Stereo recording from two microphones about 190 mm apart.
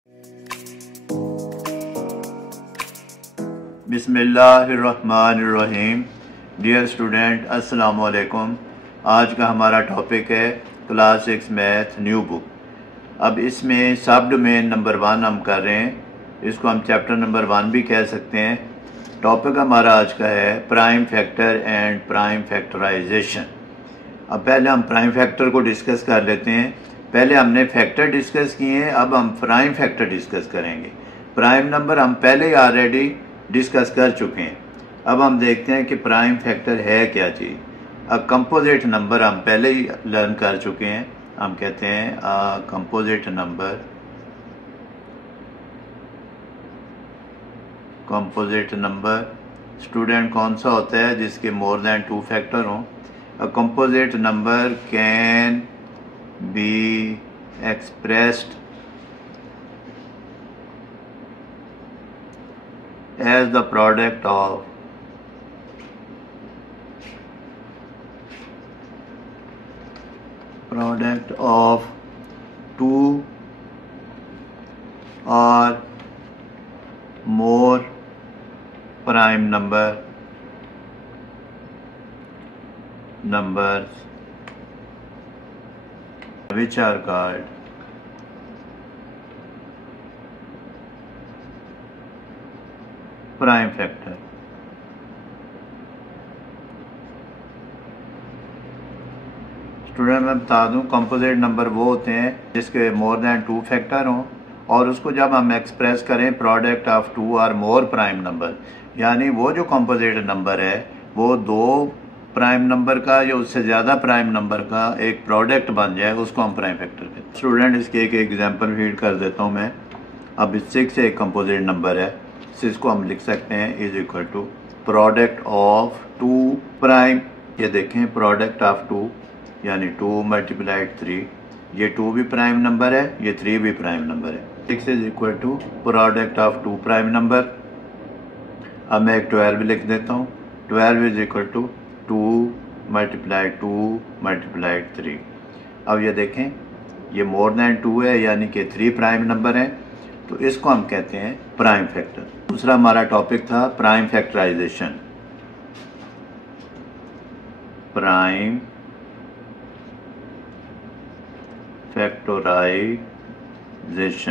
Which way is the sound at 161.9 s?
10° left (ahead or behind).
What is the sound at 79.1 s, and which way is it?
Speech, 10° left (ahead or behind).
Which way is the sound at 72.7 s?
15° left (ahead or behind).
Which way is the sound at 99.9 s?
10° left (ahead or behind).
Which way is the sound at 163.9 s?
15° left (ahead or behind).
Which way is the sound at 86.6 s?
15° left (ahead or behind).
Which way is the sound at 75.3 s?
15° left (ahead or behind).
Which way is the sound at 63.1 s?
10° left (ahead or behind).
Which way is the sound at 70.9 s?
15° left (ahead or behind).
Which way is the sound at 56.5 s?
10° left (ahead or behind).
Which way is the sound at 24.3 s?
10° left (ahead or behind).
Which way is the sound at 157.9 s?
15° left (ahead or behind).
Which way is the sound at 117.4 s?
15° left (ahead or behind).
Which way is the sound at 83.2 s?
10° left (ahead or behind).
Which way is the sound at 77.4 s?
15° left (ahead or behind).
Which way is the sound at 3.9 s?
10° left (ahead or behind).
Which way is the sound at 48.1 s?
15° left (ahead or behind).